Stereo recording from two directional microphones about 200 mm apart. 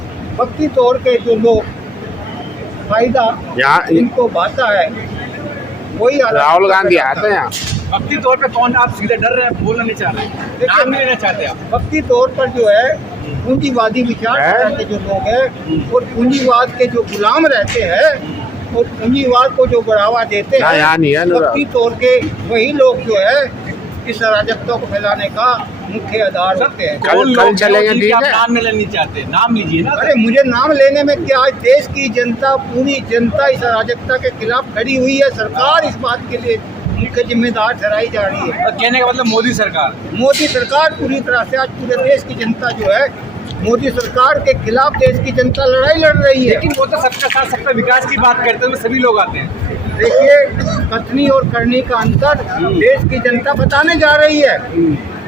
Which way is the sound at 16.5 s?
Centre (ahead or behind).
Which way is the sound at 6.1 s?
5° right (ahead or behind).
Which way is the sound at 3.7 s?
Centre (ahead or behind).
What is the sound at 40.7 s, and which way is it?
Speech, centre (ahead or behind).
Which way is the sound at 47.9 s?
35° right (ahead or behind).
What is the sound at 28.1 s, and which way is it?
A man's voice, 30° right (ahead or behind).